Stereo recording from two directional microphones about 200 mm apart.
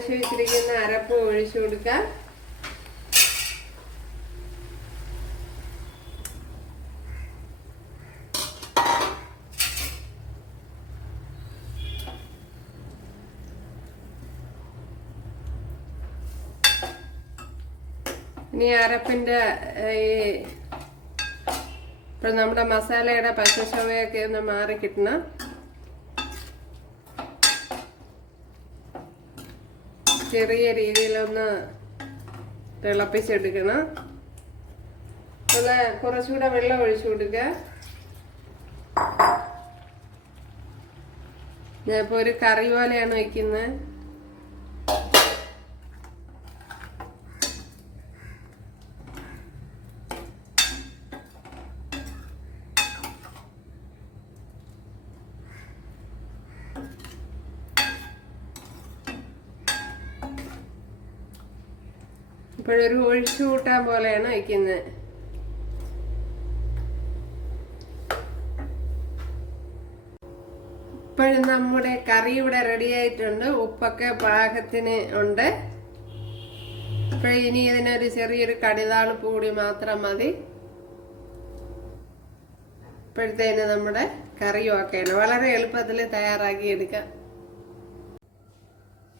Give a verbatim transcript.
വെച്ചിരിക്കുന്ന അരപ്പ് ഒഴിച്ചു കൊടുക്കാം. ഇനി അരപ്പിൻ്റെ ഈ ഇപ്പം നമ്മുടെ മസാലയുടെ പച്ചച്ചുവയൊക്കെ ഒന്ന് മാറി കിട്ടണം. ചെറിയ രീതിയിലൊന്ന് തിളപ്പിച്ചെടുക്കണം. അത് കുറച്ചുകൂടെ വെള്ളം ഒഴിച്ചു കൊടുക്കുക. ഞാനിപ്പോൾ ഒരു കറി പോലെയാണ് വയ്ക്കുന്നത്. ഇപ്പോഴൊരു ഒഴിച്ചു കൂട്ടാൻ പോലെയാണ് വയ്ക്കുന്നത്. ഇപ്പോഴും നമ്മുടെ കറി ഇവിടെ റെഡി ആയിട്ടുണ്ട്. ഉപ്പൊക്കെ പാകത്തിന് ഉണ്ട്. ഇപ്പോൾ ഇനി ഇതിനൊരു ചെറിയൊരു കടിതാളിപ്പ് കൂടി മാത്രം മതി. ഇപ്പോഴത്തേന് നമ്മുടെ കറിയും ഒക്കെയാണ്. വളരെ എളുപ്പത്തിൽ തയ്യാറാക്കി എടുക്കാം.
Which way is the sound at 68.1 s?
5° left (ahead or behind).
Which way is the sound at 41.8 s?
50° right (ahead or behind).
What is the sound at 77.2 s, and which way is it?
Speech, 50° right (ahead or behind).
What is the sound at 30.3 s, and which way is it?
A woman's voice, 50° right (ahead or behind).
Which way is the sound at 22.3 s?
55° right (ahead or behind).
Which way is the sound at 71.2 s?
55° right (ahead or behind).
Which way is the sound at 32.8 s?
55° right (ahead or behind).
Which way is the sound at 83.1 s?
55° right (ahead or behind).